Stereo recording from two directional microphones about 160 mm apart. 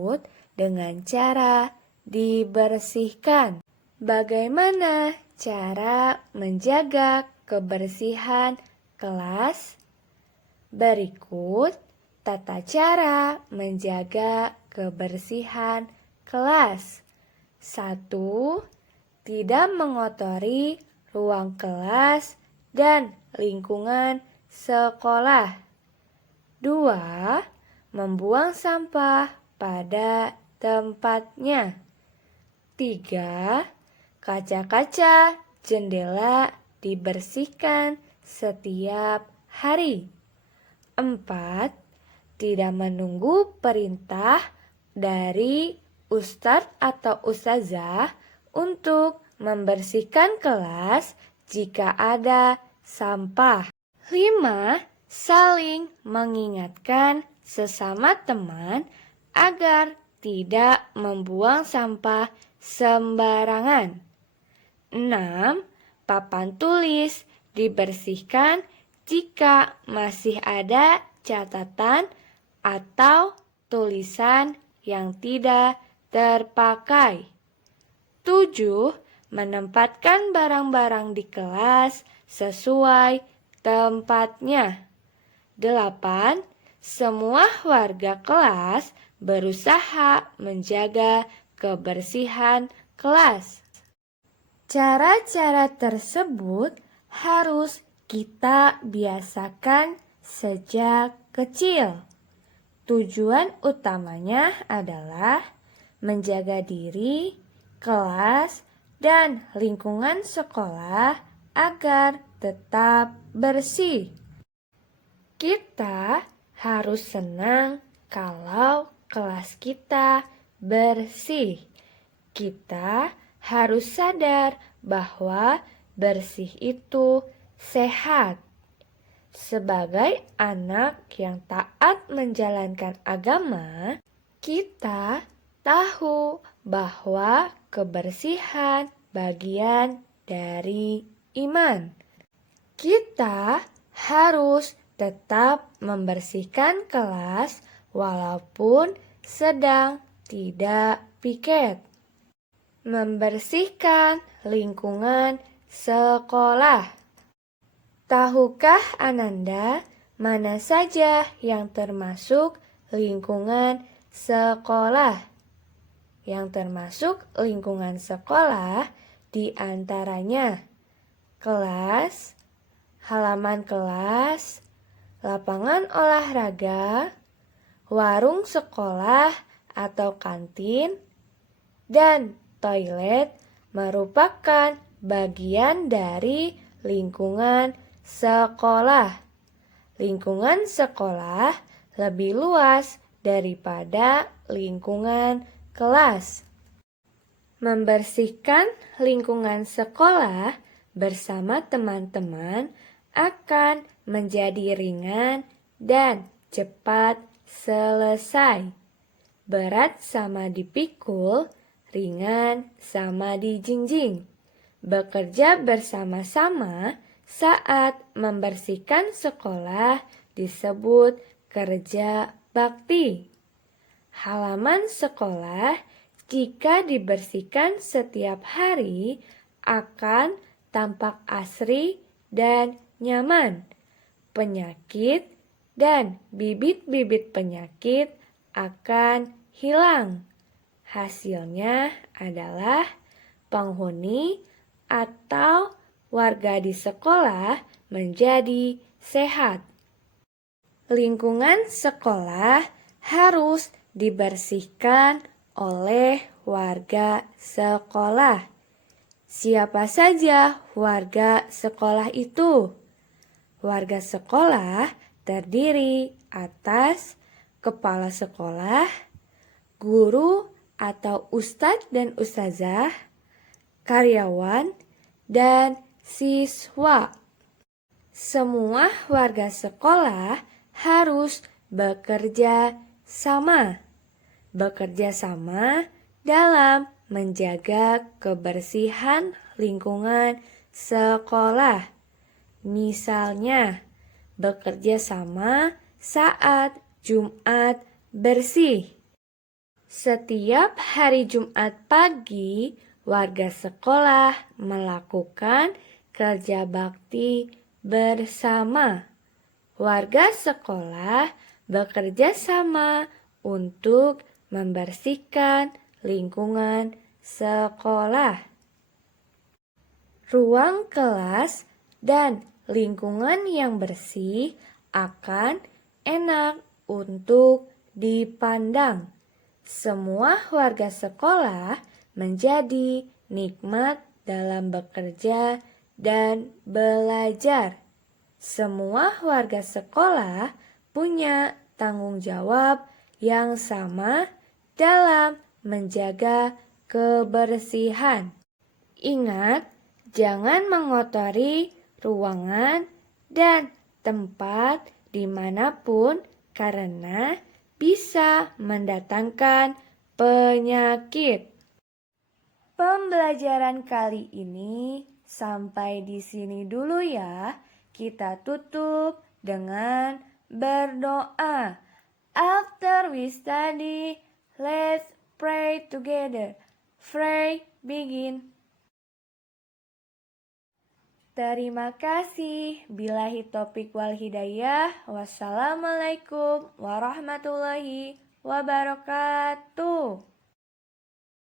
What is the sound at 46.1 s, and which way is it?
Speech, 20° right (ahead or behind).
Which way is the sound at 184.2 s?
25° right (ahead or behind).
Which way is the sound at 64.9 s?
30° right (ahead or behind).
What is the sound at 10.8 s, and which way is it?
A woman's voice, 25° right (ahead or behind).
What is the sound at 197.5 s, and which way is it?
A woman's voice, 25° right (ahead or behind).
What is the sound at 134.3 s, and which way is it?
Speech, 25° right (ahead or behind).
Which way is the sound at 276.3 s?
30° right (ahead or behind).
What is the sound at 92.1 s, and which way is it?
A woman's voice, 35° right (ahead or behind).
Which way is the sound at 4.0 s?
20° right (ahead or behind).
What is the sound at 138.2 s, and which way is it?
A woman's voice, 25° right (ahead or behind).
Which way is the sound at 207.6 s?
30° right (ahead or behind).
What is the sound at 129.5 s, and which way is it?
A woman's voice, 30° right (ahead or behind).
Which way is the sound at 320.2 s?
30° right (ahead or behind).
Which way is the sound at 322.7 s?
30° right (ahead or behind).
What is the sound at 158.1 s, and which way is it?
A woman's voice, 25° right (ahead or behind).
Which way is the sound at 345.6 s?
30° right (ahead or behind).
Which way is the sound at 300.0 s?
30° right (ahead or behind).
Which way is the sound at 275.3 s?
35° right (ahead or behind).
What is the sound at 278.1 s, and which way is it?
A woman's voice, 35° right (ahead or behind).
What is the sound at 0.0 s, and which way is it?
Speech, 40° right (ahead or behind).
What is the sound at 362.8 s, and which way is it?
A woman's voice, 10° right (ahead or behind).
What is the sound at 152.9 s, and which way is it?
A woman's voice, 20° right (ahead or behind).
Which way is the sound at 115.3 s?
30° right (ahead or behind).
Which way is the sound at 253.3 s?
35° right (ahead or behind).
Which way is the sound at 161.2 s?
25° right (ahead or behind).